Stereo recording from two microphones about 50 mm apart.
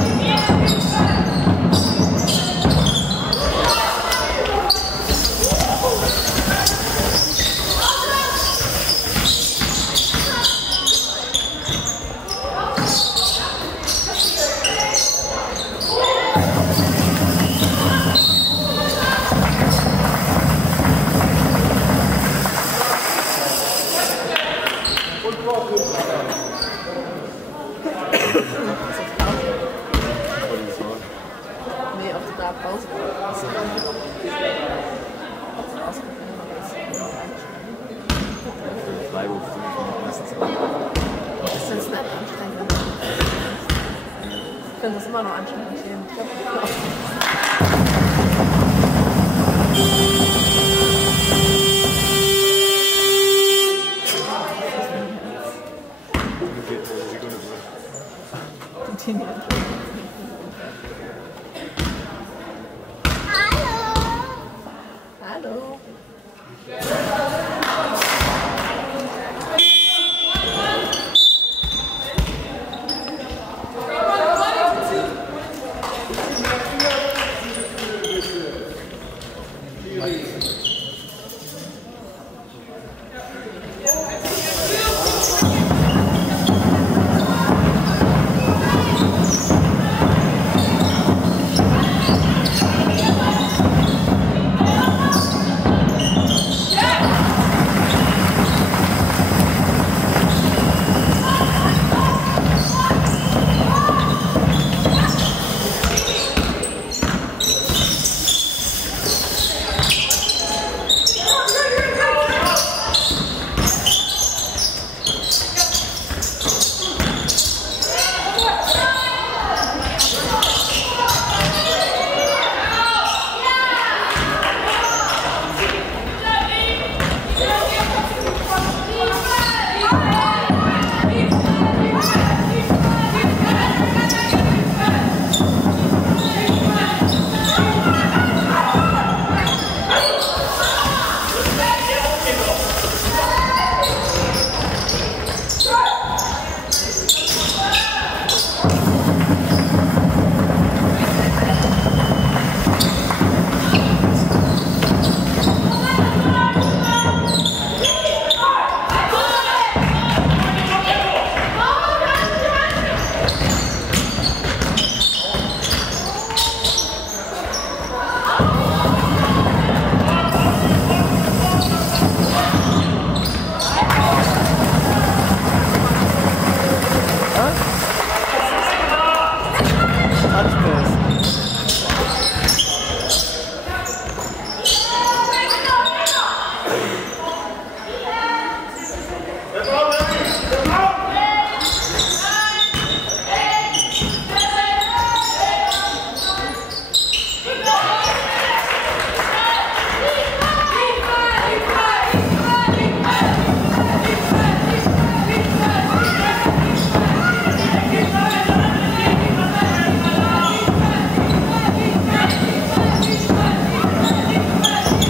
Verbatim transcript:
Nee, auf der Pause. Freiburg meistens auch. Ich finde es nicht anstrengend. Ich finde das immer noch anstrengend hier. Ich glaube, Hallo.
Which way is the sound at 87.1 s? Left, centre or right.
Left.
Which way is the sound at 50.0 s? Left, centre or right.
Left.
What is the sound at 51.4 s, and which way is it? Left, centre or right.
Music, left.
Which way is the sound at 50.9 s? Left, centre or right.
Left.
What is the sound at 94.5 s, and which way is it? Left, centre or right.
Basketball bounce, centre.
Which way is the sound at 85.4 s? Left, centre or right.
Left.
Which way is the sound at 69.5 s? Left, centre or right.
Right.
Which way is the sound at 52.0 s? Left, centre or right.
Left.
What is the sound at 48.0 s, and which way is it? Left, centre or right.
Boat, right.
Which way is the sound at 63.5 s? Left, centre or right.
Centre.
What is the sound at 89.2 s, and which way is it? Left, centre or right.
Train, centre.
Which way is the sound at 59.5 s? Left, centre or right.
Centre.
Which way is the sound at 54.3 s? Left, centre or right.
Right.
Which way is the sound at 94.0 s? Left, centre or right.
Right.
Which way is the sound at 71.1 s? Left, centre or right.
Centre.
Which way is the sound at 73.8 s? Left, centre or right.
Centre.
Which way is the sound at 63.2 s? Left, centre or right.
Right.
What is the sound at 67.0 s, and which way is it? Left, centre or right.
Music, centre.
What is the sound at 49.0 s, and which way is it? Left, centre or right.
Train, right.